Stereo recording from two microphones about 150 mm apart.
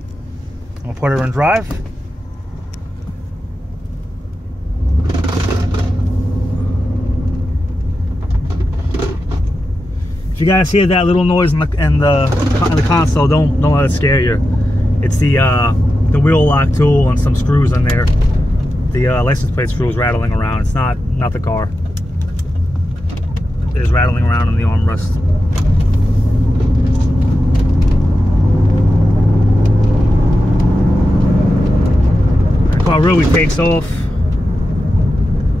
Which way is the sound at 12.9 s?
20° left (ahead or behind).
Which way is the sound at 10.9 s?
45° left (ahead or behind).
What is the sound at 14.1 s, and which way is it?
Speech, 25° left (ahead or behind).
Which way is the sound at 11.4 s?
35° left (ahead or behind).